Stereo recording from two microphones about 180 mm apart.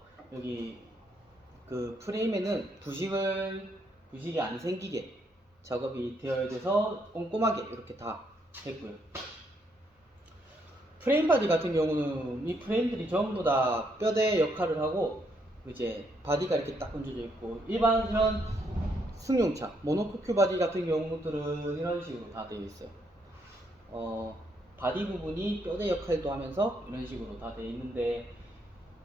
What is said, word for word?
여기 그 프레임에는 부식을 부식이 안 생기게 작업이 되어야 돼서 꼼꼼하게 이렇게 다 했고요. 프레임 바디 같은 경우는 이 프레임들이 전부 다 뼈대 역할을 하고 이제 바디가 이렇게 딱 얹어져 있고, 일반 이런 승용차 모노코큐 바디 같은 경우들은 이런 식으로 다 되어 있어요. 어, 바디 부분이 뼈대 역할도 하면서 이런 식으로 다 되어 있는데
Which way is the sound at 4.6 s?
15° right (ahead or behind).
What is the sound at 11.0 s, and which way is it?
A man's voice, 10° right (ahead or behind).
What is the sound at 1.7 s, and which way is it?
A man's voice, 15° right (ahead or behind).